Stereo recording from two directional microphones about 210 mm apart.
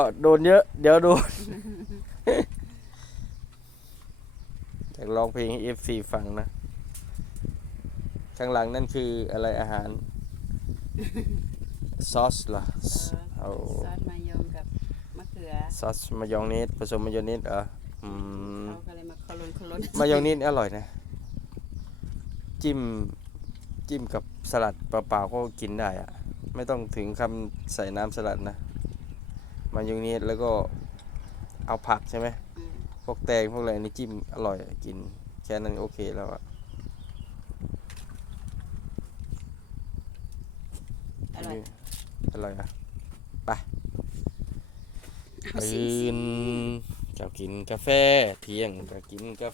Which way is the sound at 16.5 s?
10° left (ahead or behind).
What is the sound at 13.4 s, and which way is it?
Speech, 15° left (ahead or behind).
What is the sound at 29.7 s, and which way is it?
Speech, 15° left (ahead or behind).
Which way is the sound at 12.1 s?
30° left (ahead or behind).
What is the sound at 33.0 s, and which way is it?
Speech, 15° left (ahead or behind).